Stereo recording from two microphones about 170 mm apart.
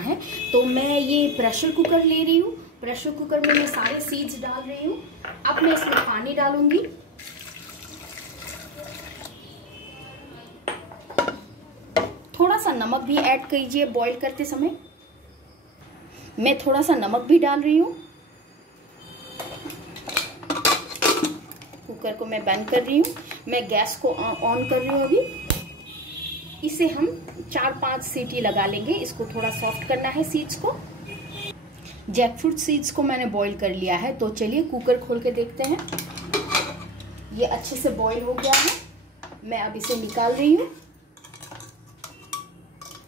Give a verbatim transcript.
है। तो मैं ये प्रेशर कुकर ले रही हूँ, प्रेशर कुकर में मैं सारे सीड्स डाल रही हूँ। अब मैं इसमें पानी डालूंगी। थोड़ा सा नमक भी ऐड कीजिए बॉईल करते समय। मैं थोड़ा सा नमक भी डाल रही हूँ। कुकर को मैं बंद कर रही हूँ। मैं गैस को ऑन कर रही हूँ अभी। इसे हम चार पांच सीटी लगा लेंगे। इसको थोड़ा सॉफ्ट करना है सीड्स को। जैकफ्रूट सीड्स को मैंने बॉईल कर लिया है। तो चलिए कुकर खोल के देखते हैं। ये अच्छे से बॉईल हो गया है। मैं अब इसे निकाल रही हूँ।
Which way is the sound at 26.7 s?
60° right (ahead or behind).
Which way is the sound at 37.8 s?
55° right (ahead or behind).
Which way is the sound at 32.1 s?
45° right (ahead or behind).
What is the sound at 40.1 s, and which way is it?
A woman's voice, 55° right (ahead or behind).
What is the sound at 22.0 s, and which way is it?
A woman's voice, 50° right (ahead or behind).